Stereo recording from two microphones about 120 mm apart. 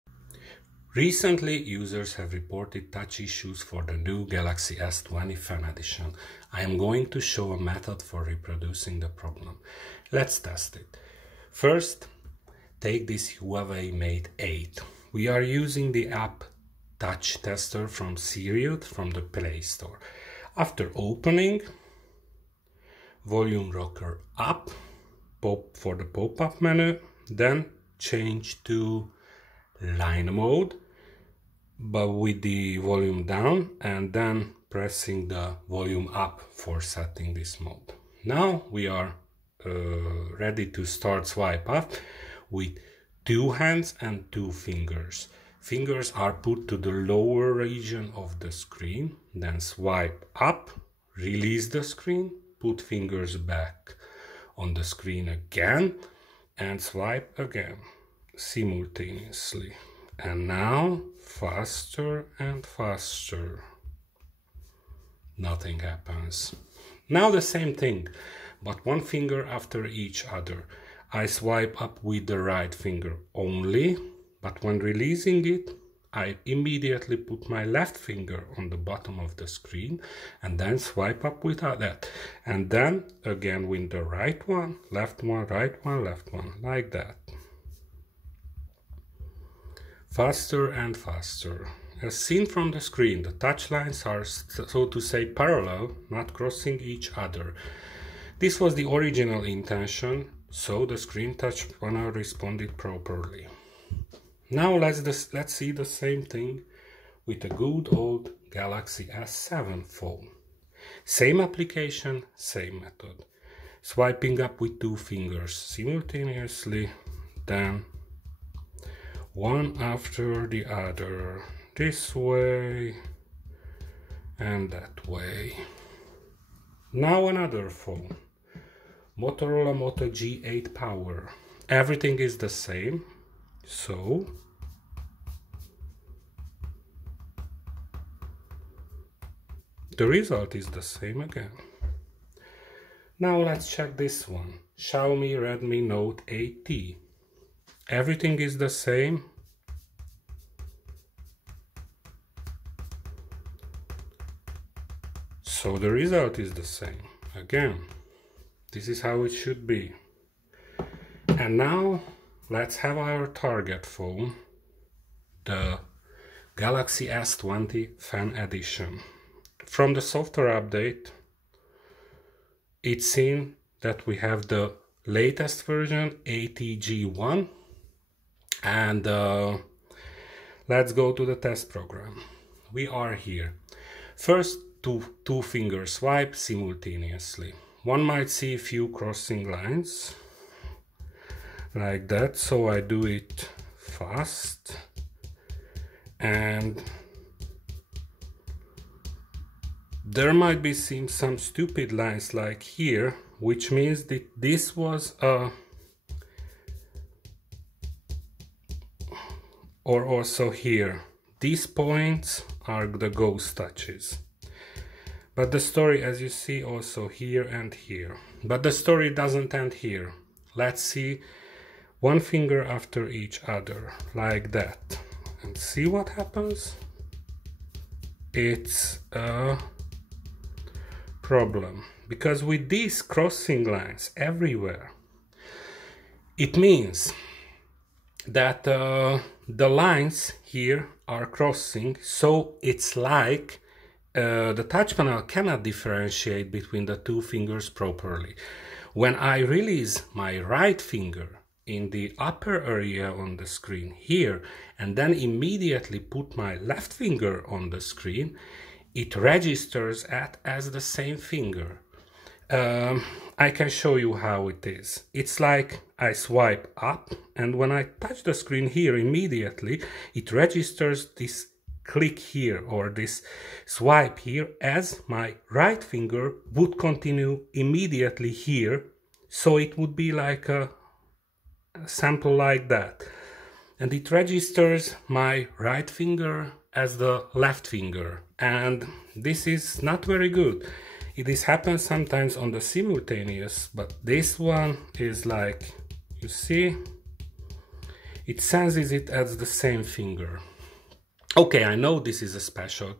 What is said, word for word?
Recently, users have reported touch issues for the new Galaxy S twenty Fan Edition. I am going to show a method for reproducing the problem. Let's test it. First, take this Huawei Mate eight. We are using the app Touch Tester from Sirius from the Play Store. After opening, volume rocker up, pop for the pop-up menu, then change to line mode, but with the volume down, and then pressing the volume up for setting this mode. Now we are uh, ready to start swipe up with two hands and two fingers. Fingers are put to the lower region of the screen, then swipe up, release the screen, put fingers back on the screen again, and swipe again simultaneously. And now faster and faster. Nothing happens. Now the same thing, but one finger after each other. I swipe up with the right finger only, but when releasing it, I immediately put my left finger on the bottom of the screen and then swipe up with that. And then again with the right one, left one, right one, left one, like that. Faster and faster. As seen from the screen, the touch lines are, so to say, parallel, not crossing each other. This was the original intention, so the screen touch panel responded properly. Now let's, let's see the same thing with a good old Galaxy S seven phone. Same application, same method. Swiping up with two fingers simultaneously, then one after the other, this way and that way. Now another phone, Motorola Moto G eight Power. Everything is the same, so the result is the same again. Now let's check this one, Xiaomi Redmi Note eight T. Everything is the same. So the result is the same. Again, this is how it should be. And now let's have our target phone, the Galaxy S twenty Fan Edition. From the software update, it seems that we have the latest version, A T G one, and uh, let's go to the test program. We are here. First, two, two finger swipe simultaneously. One might see a few crossing lines like that, so I do it fast and there might be seen some stupid lines like here, which means that this was a or also here. These points are the ghost touches. But the story, as you see, also here and here. But the story doesn't end here. Let's see one finger after each other, like that. And see what happens? It's a problem. Because with these crossing lines everywhere, it means that uh, the lines here are crossing, so it's like uh, the touch panel cannot differentiate between the two fingers properly. When I release my right finger in the upper area on the screen here and then immediately put my left finger on the screen, it registers at as the same finger. Um, I can show you how it is. It's like I swipe up and when I touch the screen here immediately, it registers this click here or this swipe here as my right finger would continue immediately here. So it would be like a, a sample like that. And it registers my right finger as the left finger. And this is not very good. This happens sometimes on the simultaneous, but this one is like, you see, it senses it as the same finger. Okay, I know this is a special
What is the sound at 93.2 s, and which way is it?
Speech, centre (ahead or behind).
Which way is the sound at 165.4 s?
Centre (ahead or behind).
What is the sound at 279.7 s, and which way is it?
Speech, centre (ahead or behind).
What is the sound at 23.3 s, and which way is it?
Speech, 5° right (ahead or behind).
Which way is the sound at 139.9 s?
5° right (ahead or behind).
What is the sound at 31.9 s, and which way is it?
Speech, 5° right (ahead or behind).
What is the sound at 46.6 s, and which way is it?
Speech, 5° left (ahead or behind).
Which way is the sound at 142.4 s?
25° left (ahead or behind).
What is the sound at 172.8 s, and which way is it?
Speech, centre (ahead or behind).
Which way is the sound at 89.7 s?
Centre (ahead or behind).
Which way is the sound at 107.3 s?
15° left (ahead or behind).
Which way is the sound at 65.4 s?
Centre (ahead or behind).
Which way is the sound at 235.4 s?
Centre (ahead or behind).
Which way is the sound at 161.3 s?
20° left (ahead or behind).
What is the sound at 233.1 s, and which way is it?
Speech, 5° left (ahead or behind).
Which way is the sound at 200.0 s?
5° right (ahead or behind).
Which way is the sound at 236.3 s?
5° left (ahead or behind).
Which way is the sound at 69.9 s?
Centre (ahead or behind).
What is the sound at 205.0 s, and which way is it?
Speech, 5° left (ahead or behind).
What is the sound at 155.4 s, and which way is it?
Speech, centre (ahead or behind).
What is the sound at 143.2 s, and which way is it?
Speech, 25° left (ahead or behind).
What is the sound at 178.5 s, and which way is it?
Speech, centre (ahead or behind).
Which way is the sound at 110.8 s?
5° right (ahead or behind).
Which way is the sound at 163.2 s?
5° left (ahead or behind).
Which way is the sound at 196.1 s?
5° right (ahead or behind).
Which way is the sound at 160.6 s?
25° left (ahead or behind).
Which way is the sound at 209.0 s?
10° right (ahead or behind).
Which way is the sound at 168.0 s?
Centre (ahead or behind).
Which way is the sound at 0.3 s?
5° left (ahead or behind).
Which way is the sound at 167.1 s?
5° right (ahead or behind).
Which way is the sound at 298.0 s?
10° right (ahead or behind).